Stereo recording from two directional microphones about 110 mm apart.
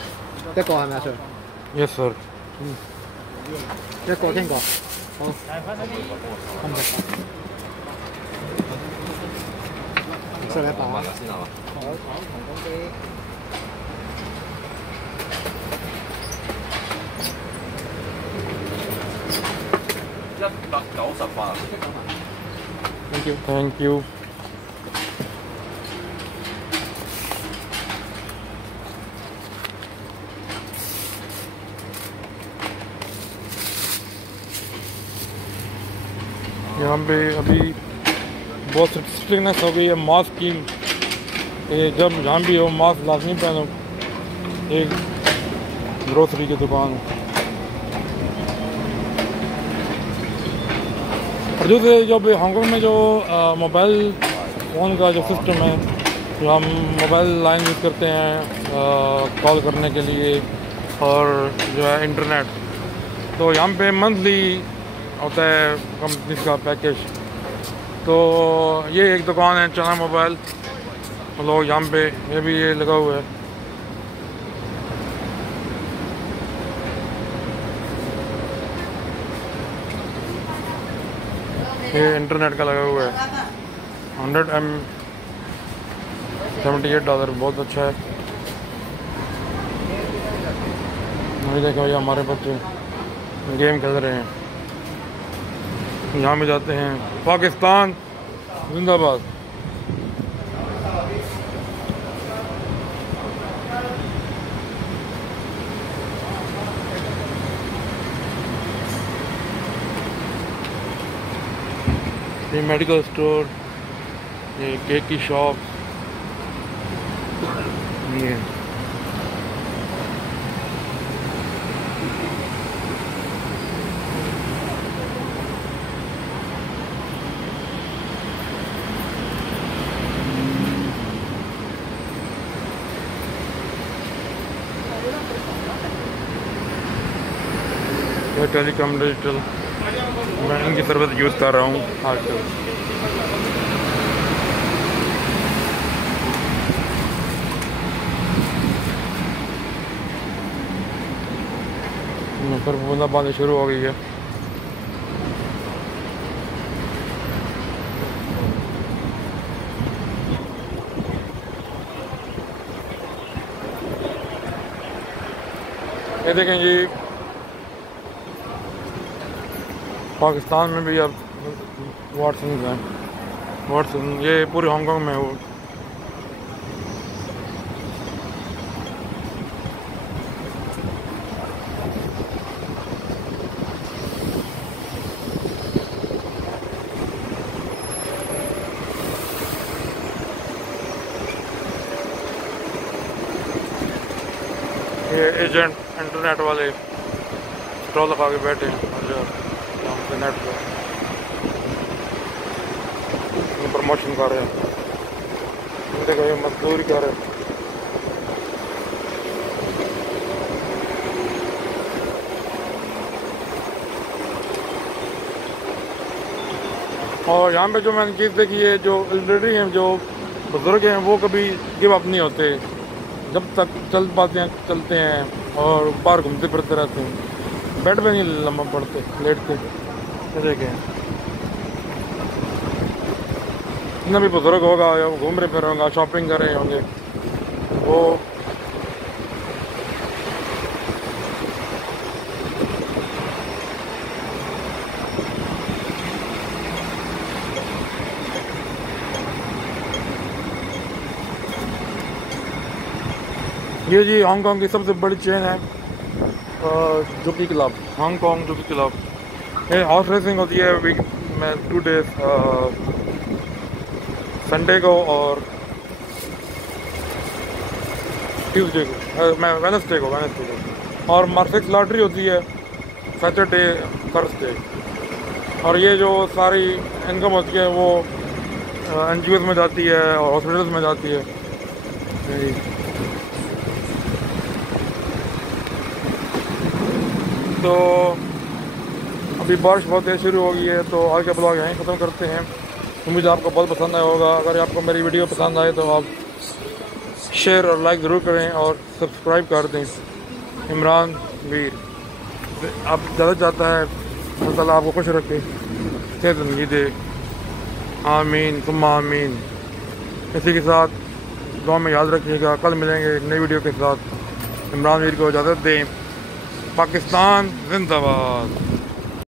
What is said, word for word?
一個係咪啊 Sir？Yes sir。嗯。一個聽過。好。唔該。收一百蚊先係嘛？我講同工啲。一百九十八。Thank you. Thank you. यहाँ पे अभी बहुत स्ट्रिक्टनेस हो गई है मास्क की। जब जहाँ भी हो मास्क लाजमी पहनो। एक ग्रोसरी की दुकान और दूसरे जो भी हांगकांग में जो मोबाइल फ़ोन का जो सिस्टम है, जो हम मोबाइल लाइन यूज़ करते हैं कॉल करने के लिए और जो है इंटरनेट, तो यहाँ पे मंथली होता है कंपनी का पैकेज। तो ये एक दुकान है चना मोबाइल, लोग यहाँ पे ये भी ये लगा हुआ है। ये इंटरनेट का लगा हुआ है। Hundred M seventy eight dollar बहुत अच्छा है। अभी देखो ये हमारे बच्चे गेम खेल रहे हैं। यहाँ में जाते हैं। पाकिस्तान जिंदाबाद। ये मेडिकल स्टोर, ये केक की शॉप, ये टेलीकॉम डिजिटल मैं इनकी सर्विस यूज़ कर रहा हूँ आजकल। फिर बूंदाबांदी शुरू हो गई है। ये देखें जी पाकिस्तान में भी अब वाटसन हैं, वाटसन ये पूरे हांगकांग में वो ये एजेंट इंटरनेट वाले स्टॉल लगा के बैठे हैं नेट पर प्रमोशन कर रहे हैं, देखो ये मजदूरी कर रहे हैं। और यहाँ पे जो मैंने चीज़ देखी है, जो एल्डरली हैं, जो बुजुर्ग हैं, वो कभी गिव अप नहीं होते, जब तक चल पाते हैं चलते हैं और बाहर घूमते फिरते रहते हैं, बेड पे नहीं लम्बा पड़ते लेटते। देखें जितना भी बुजुर्ग होगा या वो घूम रहे फिर होंगे, शॉपिंग कर रहे होंगे, वो ये जी हांगकांग की सबसे बड़ी चेन है jockey club, Hong Kong jockey club. ये हॉर्स रेसिंग होती है वीक में टू डेज, संडे को और ट्यूसडे को, मैं वेडनेसडे को वेडनेसडे को और मार्फिक्स लॉटरी होती है सैटरडे थर्सडे। और ये जो सारी इनकम होती है वो एन जी ओज में जाती है और हॉस्पिटल्स में जाती है। तो अभी बारिश बहुत तेज़ शुरू हो गई है, तो आज का ब्लॉग यहीं ख़त्म करते हैं। उम्मीद आपको बहुत पसंद आया होगा। अगर आपको मेरी वीडियो पसंद आए तो आप शेयर और लाइक ज़रूर करें और सब्सक्राइब कर दें। इमरान वीर आप ज़्यादा चाहता है अल्लाह ताला आपको खुश रखे, सेहत ज़िंदगी दे, आमीन सुम्मा आमीन। इसी के साथ दुआ में याद रखिएगा। कल मिलेंगे नई वीडियो के साथ। इमरान वीर को इजाज़त दें। पाकिस्तान जिंदाबाद।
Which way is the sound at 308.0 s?
10° left (ahead or behind).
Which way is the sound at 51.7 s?
60° left (ahead or behind).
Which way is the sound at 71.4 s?
10° left (ahead or behind).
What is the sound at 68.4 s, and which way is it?
Speech, 30° left (ahead or behind).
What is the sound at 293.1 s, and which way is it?
Speech, 45° left (ahead or behind).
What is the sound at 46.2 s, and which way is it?
Speech, 45° left (ahead or behind).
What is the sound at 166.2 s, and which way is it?
Speech, 35° left (ahead or behind).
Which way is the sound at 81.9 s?
30° left (ahead or behind).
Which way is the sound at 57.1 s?
60° left (ahead or behind).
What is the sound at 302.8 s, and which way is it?
Speech, 25° left (ahead or behind).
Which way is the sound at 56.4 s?
75° left (ahead or behind).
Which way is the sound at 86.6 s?
15° left (ahead or behind).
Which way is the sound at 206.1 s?
30° left (ahead or behind).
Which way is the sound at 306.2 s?
25° left (ahead or behind).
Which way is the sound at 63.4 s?
25° left (ahead or behind).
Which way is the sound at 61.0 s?
15° left (ahead or behind).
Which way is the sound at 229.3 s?
35° left (ahead or behind).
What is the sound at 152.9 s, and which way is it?
Speech, 35° left (ahead or behind).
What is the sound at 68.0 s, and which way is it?
Speech, 30° left (ahead or behind).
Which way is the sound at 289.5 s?
30° left (ahead or behind).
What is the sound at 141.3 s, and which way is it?
Speech, 35° left (ahead or behind).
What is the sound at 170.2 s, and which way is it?
Speech, 30° left (ahead or behind).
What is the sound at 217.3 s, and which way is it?
Speech, 35° left (ahead or behind).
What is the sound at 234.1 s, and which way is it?
Speech, 35° left (ahead or behind).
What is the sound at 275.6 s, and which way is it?
Speech, 40° left (ahead or behind).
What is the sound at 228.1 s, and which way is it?
Speech, 45° left (ahead or behind).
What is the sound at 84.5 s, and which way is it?
Speech, 20° left (ahead or behind).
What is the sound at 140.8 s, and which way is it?
Speech, 15° left (ahead or behind).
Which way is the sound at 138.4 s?
25° left (ahead or behind).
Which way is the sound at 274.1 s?
45° left (ahead or behind).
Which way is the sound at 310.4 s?
25° left (ahead or behind).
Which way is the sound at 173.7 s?
5° left (ahead or behind).